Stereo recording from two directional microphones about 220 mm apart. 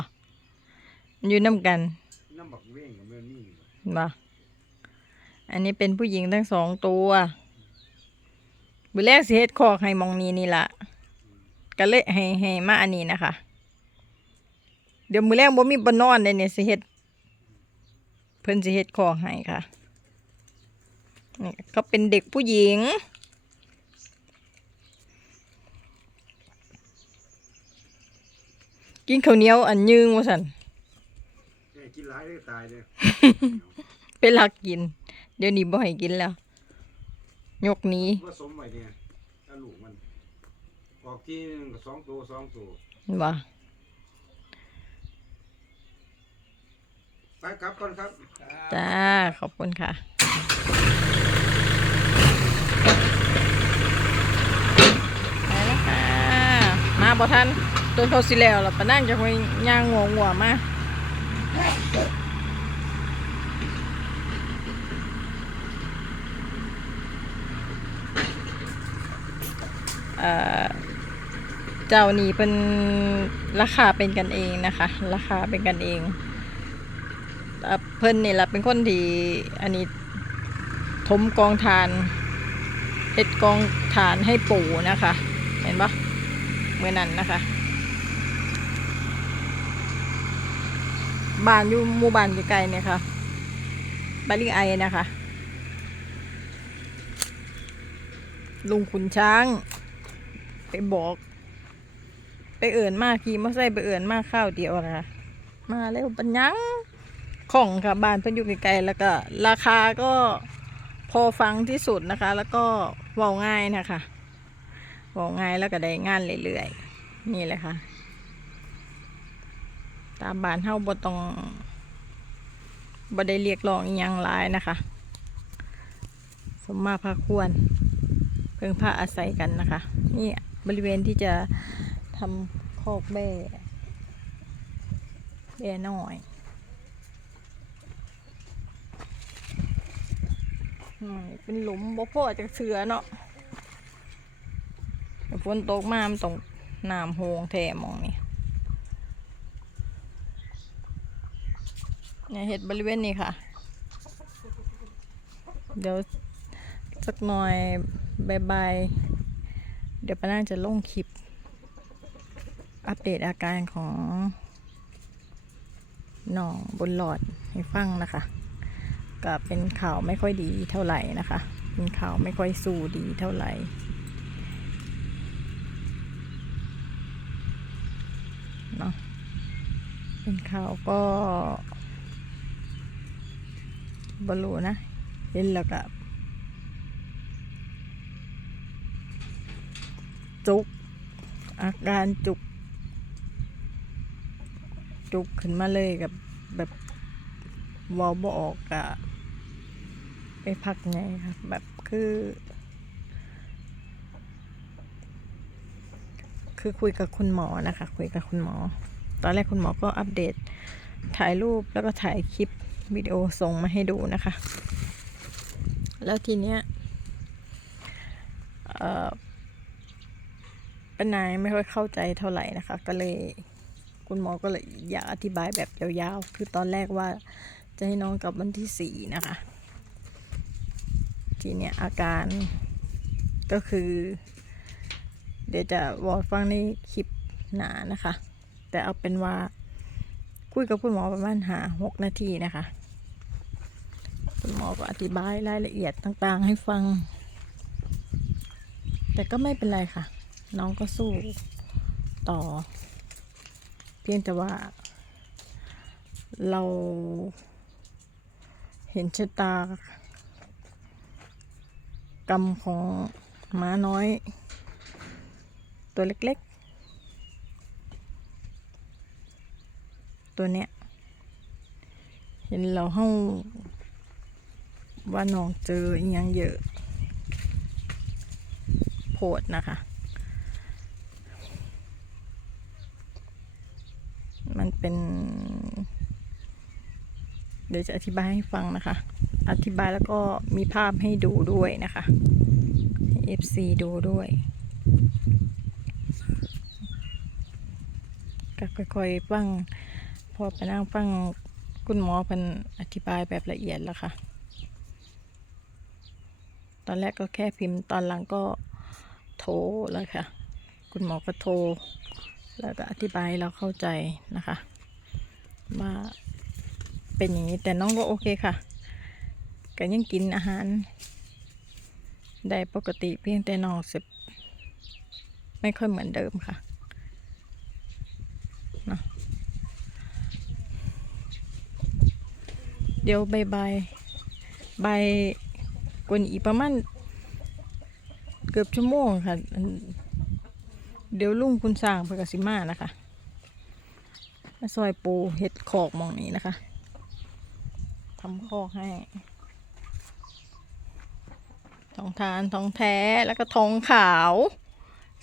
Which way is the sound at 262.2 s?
10° right (ahead or behind).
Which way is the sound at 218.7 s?
5° right (ahead or behind).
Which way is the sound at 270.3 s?
10° right (ahead or behind).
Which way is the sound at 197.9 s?
15° right (ahead or behind).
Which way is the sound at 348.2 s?
10° right (ahead or behind).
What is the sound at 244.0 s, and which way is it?
Speech, 20° right (ahead or behind).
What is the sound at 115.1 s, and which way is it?
Speech, 10° right (ahead or behind).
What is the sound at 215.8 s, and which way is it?
Speech, 20° right (ahead or behind).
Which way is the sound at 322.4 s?
5° right (ahead or behind).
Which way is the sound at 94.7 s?
5° left (ahead or behind).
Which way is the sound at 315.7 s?
Centre (ahead or behind).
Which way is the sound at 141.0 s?
10° right (ahead or behind).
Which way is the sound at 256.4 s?
10° right (ahead or behind).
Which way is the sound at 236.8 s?
15° right (ahead or behind).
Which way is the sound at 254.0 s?
15° right (ahead or behind).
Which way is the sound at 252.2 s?
25° right (ahead or behind).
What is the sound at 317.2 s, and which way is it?
Speech, 5° right (ahead or behind).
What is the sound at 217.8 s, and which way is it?
Vehicle, 10° right (ahead or behind).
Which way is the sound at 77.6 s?
Centre (ahead or behind).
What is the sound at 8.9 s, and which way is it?
Speech, centre (ahead or behind).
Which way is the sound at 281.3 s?
10° right (ahead or behind).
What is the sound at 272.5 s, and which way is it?
Speech, 5° right (ahead or behind).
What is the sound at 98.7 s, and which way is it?
Speech, 5° right (ahead or behind).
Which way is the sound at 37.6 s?
Centre (ahead or behind).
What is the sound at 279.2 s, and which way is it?
Speech, 10° right (ahead or behind).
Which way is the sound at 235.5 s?
10° right (ahead or behind).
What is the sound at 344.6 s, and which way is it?
Speech, 10° right (ahead or behind).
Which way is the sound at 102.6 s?
10° right (ahead or behind).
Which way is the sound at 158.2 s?
20° right (ahead or behind).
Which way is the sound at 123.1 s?
5° right (ahead or behind).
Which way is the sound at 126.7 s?
5° right (ahead or behind).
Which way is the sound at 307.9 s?
5° right (ahead or behind).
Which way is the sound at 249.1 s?
15° right (ahead or behind).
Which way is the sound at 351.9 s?
Centre (ahead or behind).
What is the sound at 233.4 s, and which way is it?
Speech, 10° right (ahead or behind).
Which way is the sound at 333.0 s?
5° left (ahead or behind).